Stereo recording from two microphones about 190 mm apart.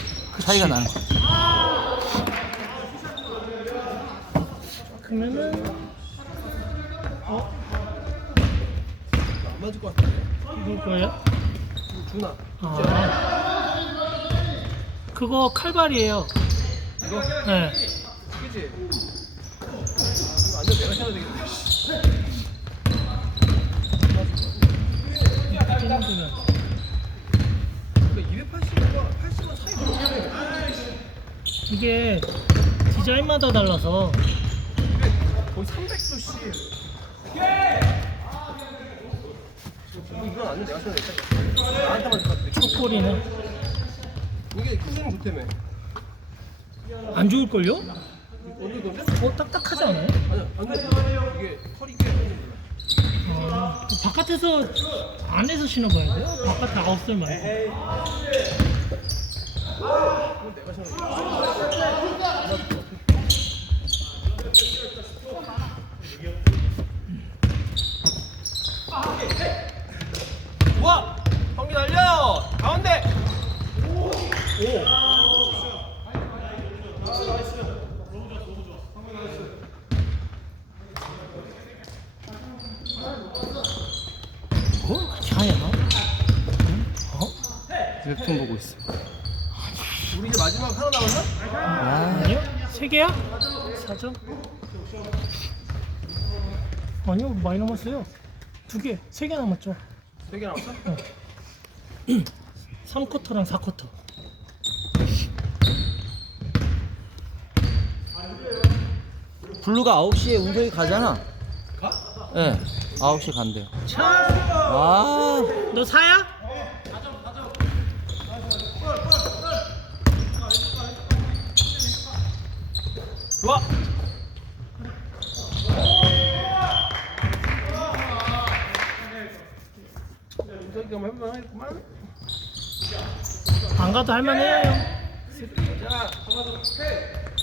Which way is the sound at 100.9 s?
50° right (ahead or behind).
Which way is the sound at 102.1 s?
35° right (ahead or behind).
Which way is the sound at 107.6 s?
10° left (ahead or behind).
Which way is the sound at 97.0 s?
Centre (ahead or behind).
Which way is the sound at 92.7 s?
10° right (ahead or behind).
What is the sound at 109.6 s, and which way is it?
Speech, 30° right (ahead or behind).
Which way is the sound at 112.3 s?
25° right (ahead or behind).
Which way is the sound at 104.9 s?
Centre (ahead or behind).